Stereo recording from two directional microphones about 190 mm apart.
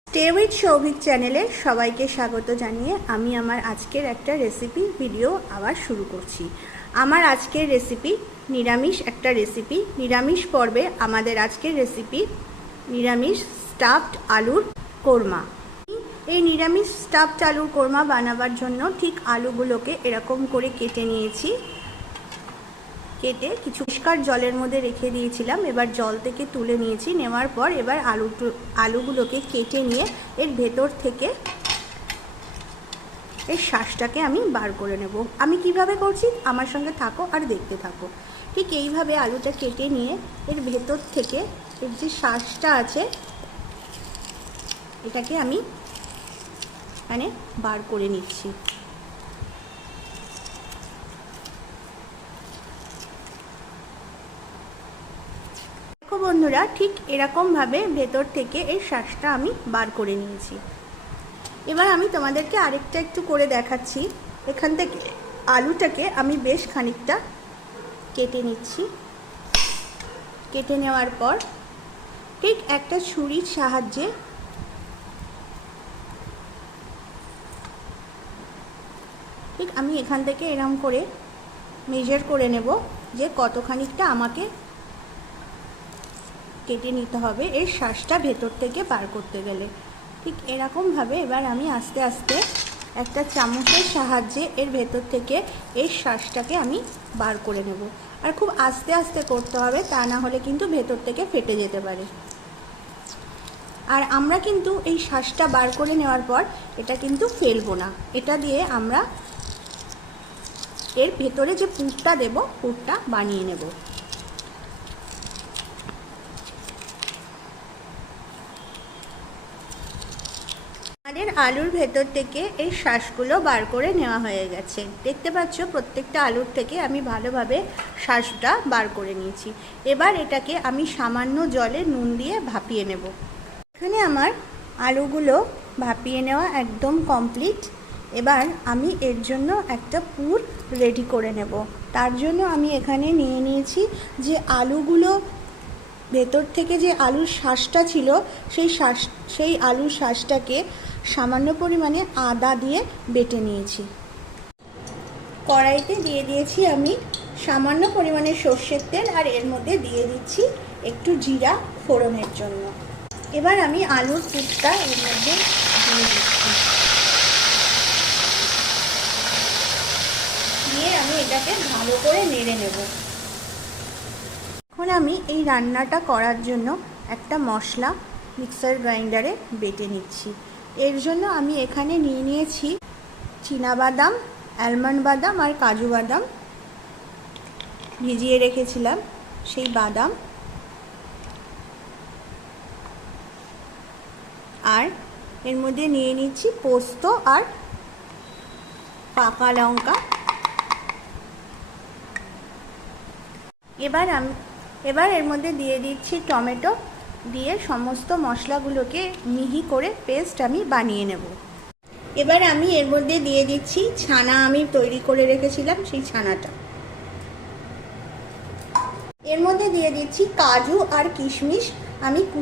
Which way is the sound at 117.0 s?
20° right (ahead or behind).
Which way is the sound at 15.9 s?
15° right (ahead or behind).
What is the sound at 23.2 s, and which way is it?
A woman's voice, 10° right (ahead or behind).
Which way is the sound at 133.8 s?
15° right (ahead or behind).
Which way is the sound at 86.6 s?
25° right (ahead or behind).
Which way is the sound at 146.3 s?
30° right (ahead or behind).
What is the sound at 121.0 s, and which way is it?
A woman's voice, centre (ahead or behind).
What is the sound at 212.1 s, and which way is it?
A woman's voice, 30° right (ahead or behind).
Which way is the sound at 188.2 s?
30° right (ahead or behind).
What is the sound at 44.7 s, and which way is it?
Zipper, 25° right (ahead or behind).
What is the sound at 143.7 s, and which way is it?
A woman's voice, 25° right (ahead or behind).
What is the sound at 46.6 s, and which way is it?
Speech, 25° right (ahead or behind).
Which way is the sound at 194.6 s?
30° right (ahead or behind).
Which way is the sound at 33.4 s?
10° right (ahead or behind).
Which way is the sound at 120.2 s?
20° right (ahead or behind).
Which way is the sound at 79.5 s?
20° right (ahead or behind).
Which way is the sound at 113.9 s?
20° right (ahead or behind).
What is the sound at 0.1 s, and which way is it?
A woman's voice, 10° right (ahead or behind).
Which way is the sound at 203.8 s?
10° right (ahead or behind).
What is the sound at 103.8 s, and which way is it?
A woman's voice, 25° right (ahead or behind).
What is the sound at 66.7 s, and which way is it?
A woman's voice, 15° right (ahead or behind).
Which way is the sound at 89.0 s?
25° right (ahead or behind).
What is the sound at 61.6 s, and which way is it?
A woman's voice, 20° right (ahead or behind).